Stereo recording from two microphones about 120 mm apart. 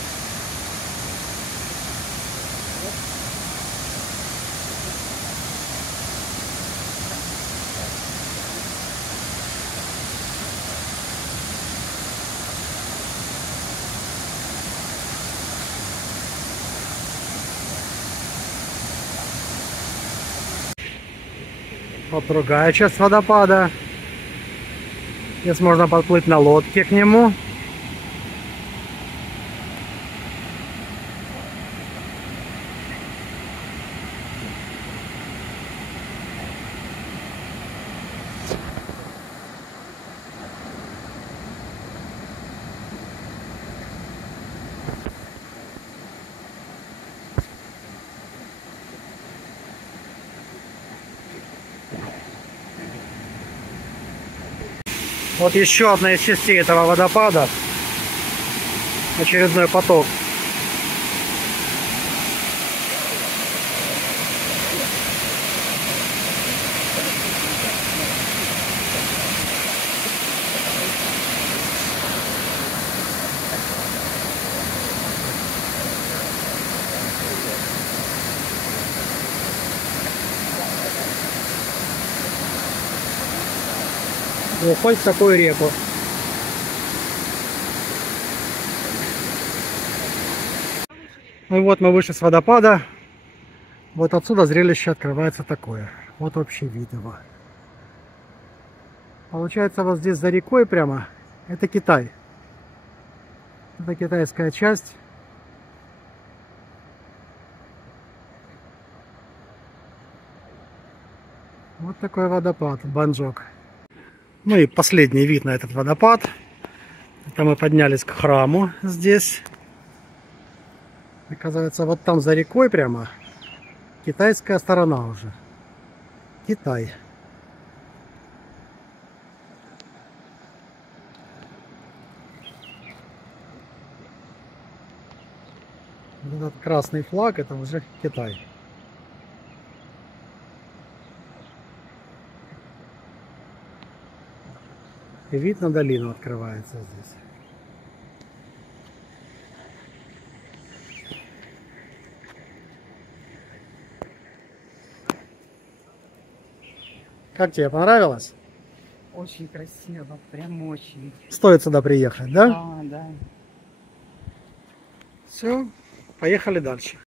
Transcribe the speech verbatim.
Вот другая часть водопада. Здесь можно подплыть на лодке к нему. Вот еще одна из частей этого водопада. Очередной поток. Уходит в такую реку. Ну и вот мы вышли с водопада. Вот отсюда зрелище открывается такое. Вот общий вид его. Получается, вот здесь за рекой прямо это Китай. Это китайская часть. Вот такой водопад, Банджок. Ну и последний вид на этот водопад. Это мы поднялись к храму здесь. Оказывается, вот там за рекой прямо китайская сторона уже. Китай. Этот красный флаг — это уже Китай. И вид на долину открывается здесь. Как тебе, понравилось? Очень красиво, прям очень. Стоит сюда приехать, да? Да, да. Все, поехали дальше.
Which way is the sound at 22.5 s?
10° left (ahead or behind).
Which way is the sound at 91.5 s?
5° left (ahead or behind).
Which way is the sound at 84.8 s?
30° left (ahead or behind).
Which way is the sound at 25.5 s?
10° left (ahead or behind).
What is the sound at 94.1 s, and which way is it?
Speech, 10° left (ahead or behind).